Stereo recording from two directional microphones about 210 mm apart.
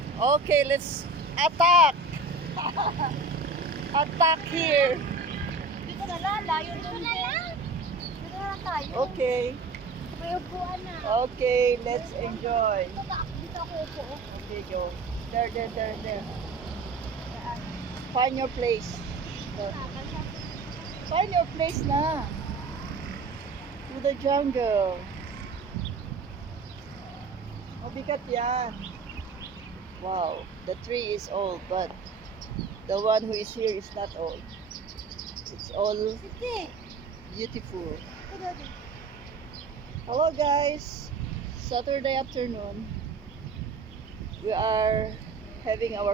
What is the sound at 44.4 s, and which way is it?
Speech, 15° right (ahead or behind).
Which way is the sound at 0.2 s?
15° right (ahead or behind).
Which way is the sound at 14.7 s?
40° right (ahead or behind).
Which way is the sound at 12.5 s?
40° right (ahead or behind).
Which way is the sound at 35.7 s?
20° right (ahead or behind).